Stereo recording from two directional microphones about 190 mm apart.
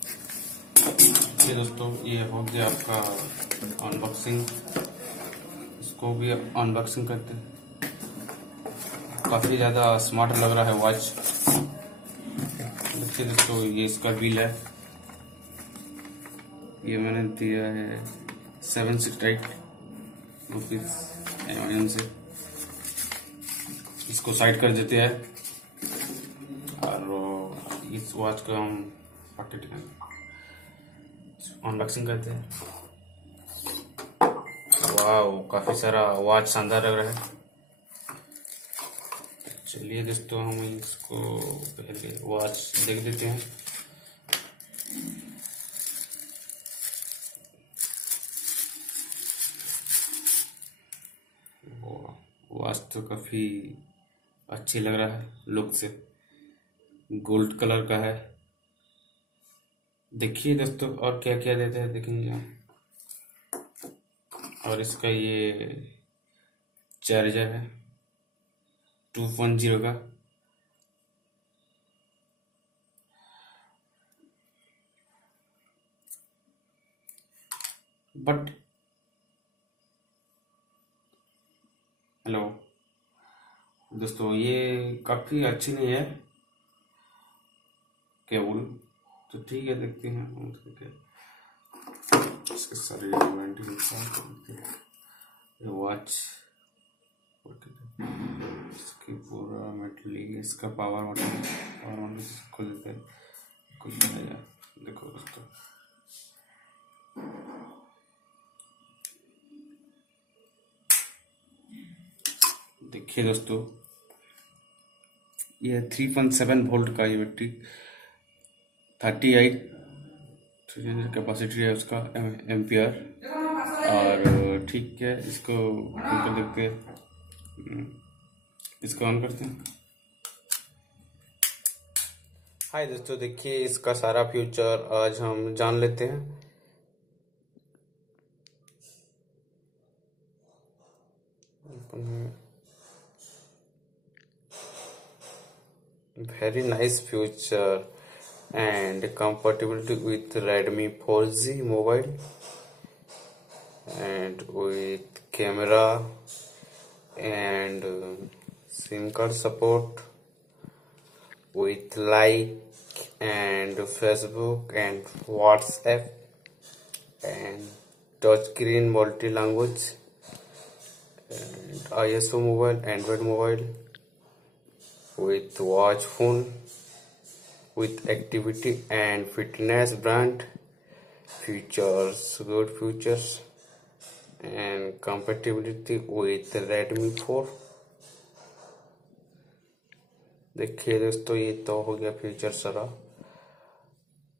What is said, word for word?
ये दोस्तों ये हो गया आपका अनबॉक्सिंग, इसको भी अनबॉक्सिंग करते हैं। काफ़ी ज़्यादा स्मार्ट लग रहा है वॉच। देखिए दोस्तों ये इसका बिल है, ये मैंने दिया है seven sixty eight rupees M से। इसको साइड कर देते हैं और इस वॉच का हम पॉकेट में अनबॉक्सिंग करते हैं। वाह काफ़ी सारा वॉच शानदार लग रहा है। चलिए दोस्तों हम इसको पहले वॉच देख देते हैं। वॉच तो काफ़ी अच्छी लग रहा है लुक से, गोल्ड कलर का है। देखिए दोस्तों और क्या क्या देते हैं देखेंगे हम। और इसका ये चार्जर है टू पॉइंट ज़ीरो का। बट हेलो दोस्तों ये काफ़ी अच्छी नहीं है केबल, तो ठीक है देखते हैं इसके सारे वारंटी देखते हैं। ये वॉच इसकी पूरा मेटली, इसका पावर बटन पावर बटन खुल देते हैं कुछ नहीं यार। देखो दोस्तों देखिए दोस्तों ये थ्री पॉइंट सेवन वोल्ट का ये बैटरी, थर्टी एट कैपेसिटी है उसका एम्पियर। और ठीक है इसको ऑन कर देखते हैं, इसको ऑन करते हैं। हाय दोस्तों देखिए इसका सारा फ्यूचर आज हम जान लेते हैं। Very nice future and compatibility with Redmi four G mobile and with camera and uh, SIM card support with like and Facebook and WhatsApp and touchscreen multi-language and I S O mobile, Android mobile with watch phone with activity and fitness brand features, good features and compatibility with Redmi four। देखिए दोस्तों ये तो हो गया feature सारा।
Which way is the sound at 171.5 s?
10° right (ahead or behind).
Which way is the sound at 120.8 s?
50° right (ahead or behind).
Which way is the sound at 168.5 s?
10° right (ahead or behind).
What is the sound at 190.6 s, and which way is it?
Speech, 10° right (ahead or behind).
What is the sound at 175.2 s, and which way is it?
Speech, 10° right (ahead or behind).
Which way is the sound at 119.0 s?
50° right (ahead or behind).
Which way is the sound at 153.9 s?
10° right (ahead or behind).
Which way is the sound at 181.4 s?
10° right (ahead or behind).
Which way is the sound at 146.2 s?
10° right (ahead or behind).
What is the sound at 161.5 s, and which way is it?
Speech, 10° right (ahead or behind).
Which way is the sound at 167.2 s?
10° right (ahead or behind).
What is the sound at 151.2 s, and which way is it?
Speech, 10° right (ahead or behind).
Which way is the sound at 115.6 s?
55° right (ahead or behind).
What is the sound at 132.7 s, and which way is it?
Speech, 15° right (ahead or behind).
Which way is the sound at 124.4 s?
50° right (ahead or behind).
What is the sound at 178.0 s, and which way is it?
Speech, 10° right (ahead or behind).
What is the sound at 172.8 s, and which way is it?
Speech, 10° right (ahead or behind).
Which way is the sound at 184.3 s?
10° right (ahead or behind).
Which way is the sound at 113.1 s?
40° right (ahead or behind).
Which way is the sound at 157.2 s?
10° right (ahead or behind).